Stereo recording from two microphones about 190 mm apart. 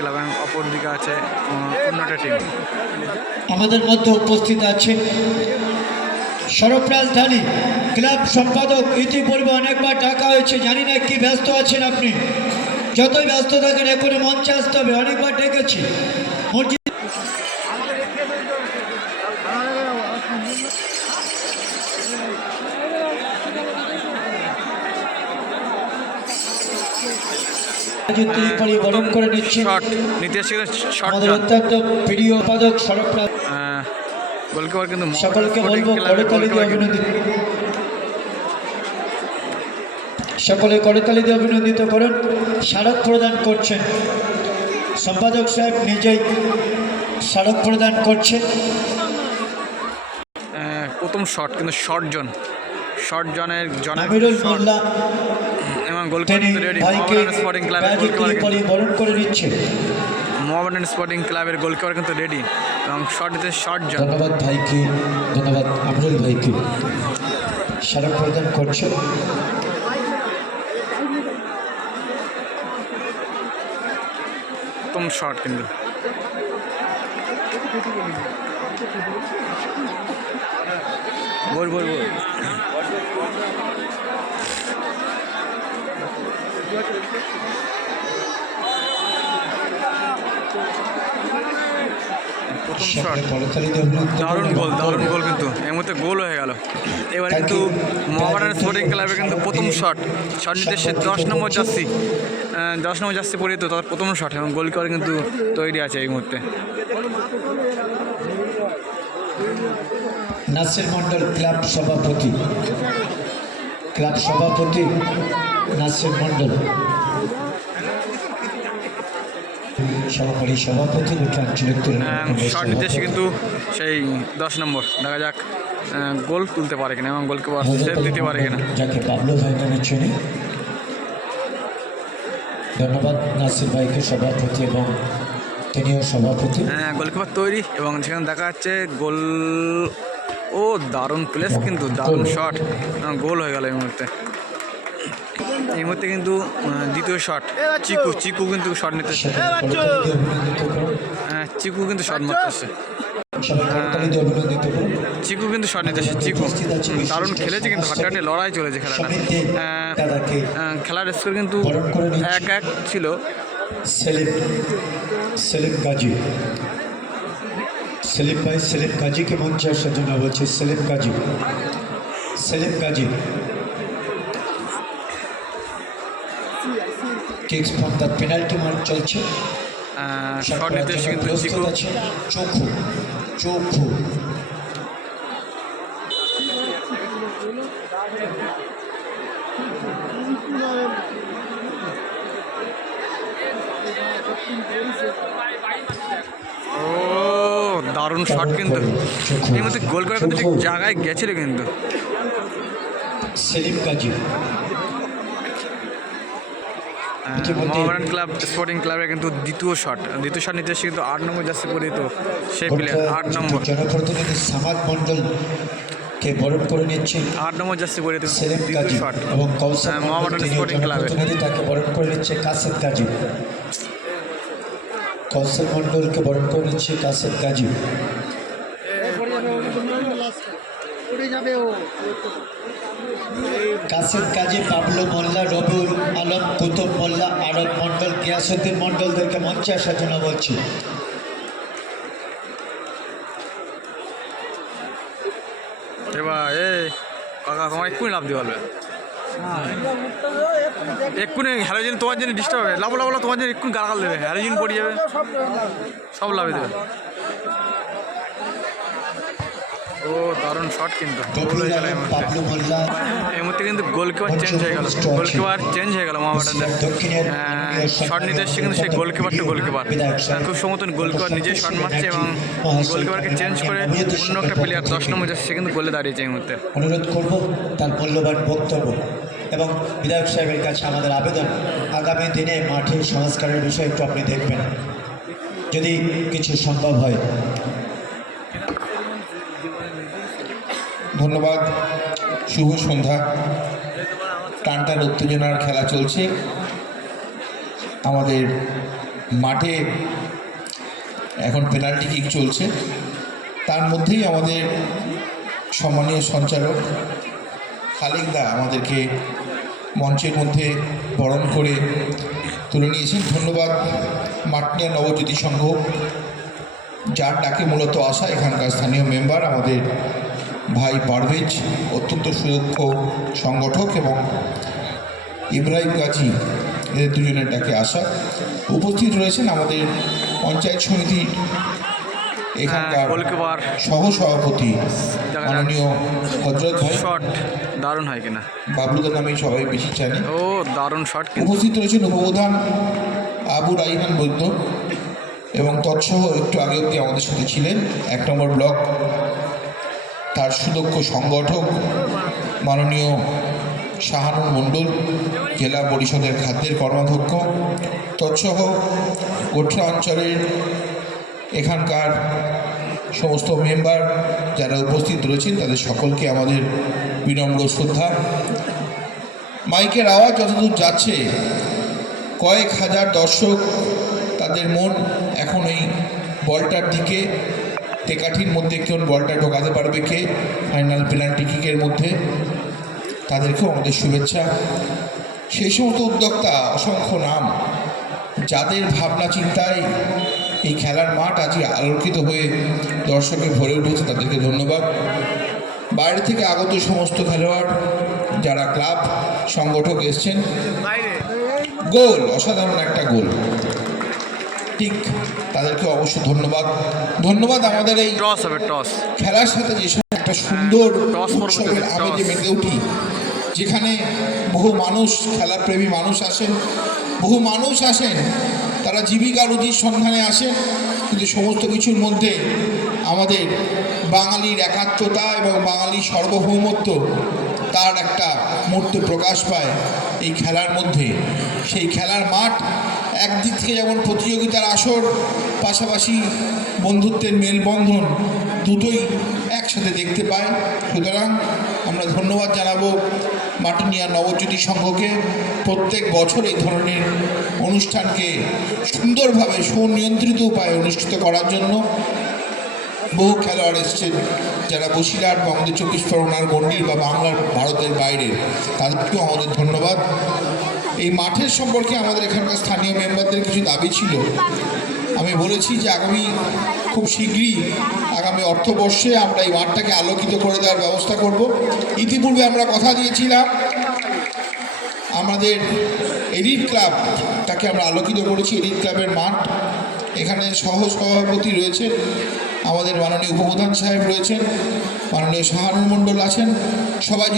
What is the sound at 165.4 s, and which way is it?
A man's voice, 70° left (ahead or behind).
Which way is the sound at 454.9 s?
60° left (ahead or behind).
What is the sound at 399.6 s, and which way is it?
A man's voice, 70° left (ahead or behind).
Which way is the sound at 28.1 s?
70° left (ahead or behind).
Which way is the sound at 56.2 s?
70° left (ahead or behind).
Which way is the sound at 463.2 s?
60° left (ahead or behind).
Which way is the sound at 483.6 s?
60° left (ahead or behind).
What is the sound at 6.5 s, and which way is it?
A man's voice, 75° left (ahead or behind).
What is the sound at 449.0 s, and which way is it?
A woman's voice, 60° left (ahead or behind).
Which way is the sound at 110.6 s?
70° left (ahead or behind).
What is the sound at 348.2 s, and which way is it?
A man's voice, 65° left (ahead or behind).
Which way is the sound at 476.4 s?
60° left (ahead or behind).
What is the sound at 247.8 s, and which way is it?
A man's voice, 5° right (ahead or behind).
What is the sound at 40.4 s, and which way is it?
A man's voice, 70° left (ahead or behind).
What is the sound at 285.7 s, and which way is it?
A man's voice, 65° left (ahead or behind).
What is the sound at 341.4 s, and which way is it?
A man's voice, 70° left (ahead or behind).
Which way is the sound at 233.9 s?
70° left (ahead or behind).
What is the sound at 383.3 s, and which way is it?
A man's voice, 70° left (ahead or behind).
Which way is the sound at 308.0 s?
70° left (ahead or behind).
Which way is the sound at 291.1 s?
65° left (ahead or behind).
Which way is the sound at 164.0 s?
70° left (ahead or behind).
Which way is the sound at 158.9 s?
65° left (ahead or behind).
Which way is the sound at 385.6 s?
70° left (ahead or behind).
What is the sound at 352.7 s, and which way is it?
A man's voice, 55° left (ahead or behind).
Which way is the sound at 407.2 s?
60° left (ahead or behind).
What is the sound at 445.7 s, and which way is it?
A woman's voice, 60° left (ahead or behind).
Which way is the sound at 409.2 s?
65° left (ahead or behind).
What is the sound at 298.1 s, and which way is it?
A man's voice, 70° left (ahead or behind).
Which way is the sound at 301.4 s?
70° left (ahead or behind).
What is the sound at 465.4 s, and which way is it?
A man's voice, 60° left (ahead or behind).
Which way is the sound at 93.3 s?
70° left (ahead or behind).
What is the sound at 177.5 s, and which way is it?
A man's voice, 70° left (ahead or behind).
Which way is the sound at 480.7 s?
60° left (ahead or behind).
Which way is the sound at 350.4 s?
50° left (ahead or behind).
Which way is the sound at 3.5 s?
70° left (ahead or behind).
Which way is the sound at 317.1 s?
70° left (ahead or behind).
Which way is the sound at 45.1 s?
70° left (ahead or behind).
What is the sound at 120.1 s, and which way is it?
A man's voice, 65° left (ahead or behind).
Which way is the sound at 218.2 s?
65° left (ahead or behind).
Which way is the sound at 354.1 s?
55° left (ahead or behind).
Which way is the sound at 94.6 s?
Centre (ahead or behind).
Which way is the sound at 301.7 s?
65° left (ahead or behind).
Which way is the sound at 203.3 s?
60° left (ahead or behind).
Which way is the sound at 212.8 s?
60° left (ahead or behind).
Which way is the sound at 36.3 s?
75° left (ahead or behind).